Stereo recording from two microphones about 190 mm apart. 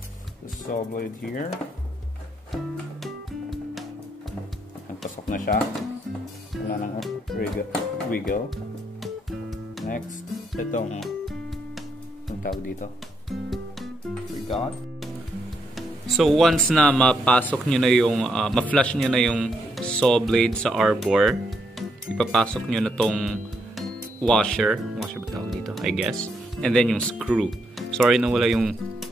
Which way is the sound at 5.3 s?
45° left (ahead or behind).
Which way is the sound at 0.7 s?
45° left (ahead or behind).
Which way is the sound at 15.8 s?
Centre (ahead or behind).